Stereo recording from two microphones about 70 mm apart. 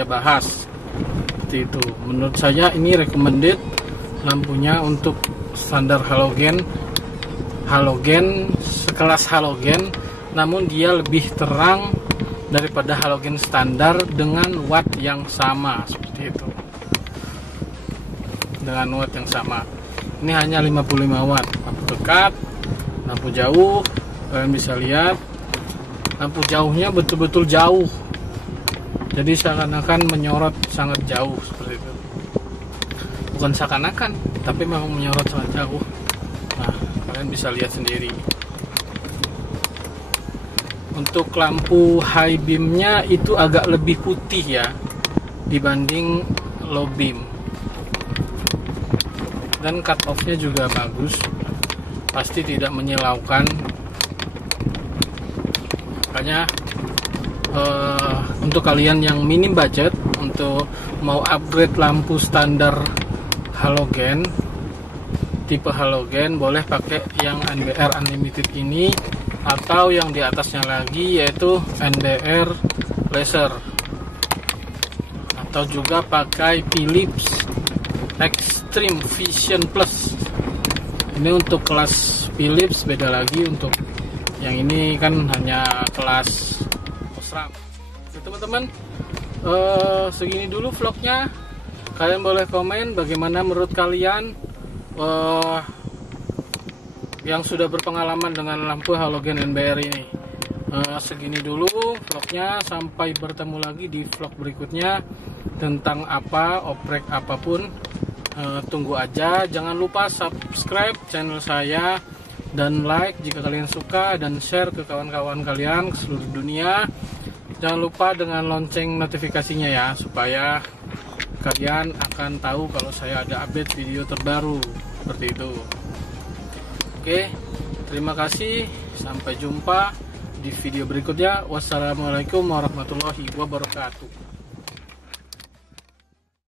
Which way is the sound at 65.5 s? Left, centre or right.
Left.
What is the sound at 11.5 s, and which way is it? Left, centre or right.
Speech, left.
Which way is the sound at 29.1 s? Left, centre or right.
Left.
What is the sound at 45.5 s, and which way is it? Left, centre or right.
Speech, left.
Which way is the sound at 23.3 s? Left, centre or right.
Left.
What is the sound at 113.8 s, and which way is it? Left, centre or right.
Speech, left.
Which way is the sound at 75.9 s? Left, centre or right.
Left.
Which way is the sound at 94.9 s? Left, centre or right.
Left.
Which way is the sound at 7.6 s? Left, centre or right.
Left.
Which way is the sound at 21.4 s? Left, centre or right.
Left.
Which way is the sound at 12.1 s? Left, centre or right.
Left.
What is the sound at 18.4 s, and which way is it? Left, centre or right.
Speech, left.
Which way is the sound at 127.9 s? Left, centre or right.
Left.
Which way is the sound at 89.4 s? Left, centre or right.
Left.